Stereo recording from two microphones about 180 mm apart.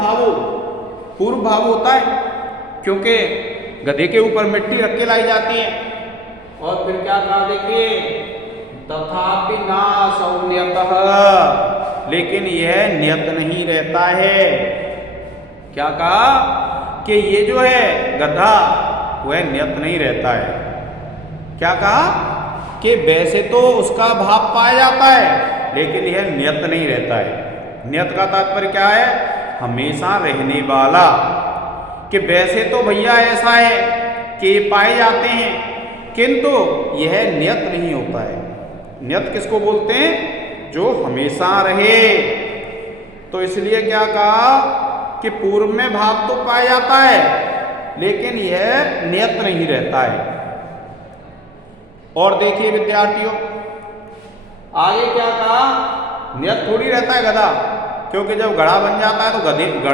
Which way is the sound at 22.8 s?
30° right (ahead or behind).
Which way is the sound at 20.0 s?
15° right (ahead or behind).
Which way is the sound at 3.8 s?
5° right (ahead or behind).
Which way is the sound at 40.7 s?
15° right (ahead or behind).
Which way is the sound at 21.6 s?
15° right (ahead or behind).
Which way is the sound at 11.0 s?
15° right (ahead or behind).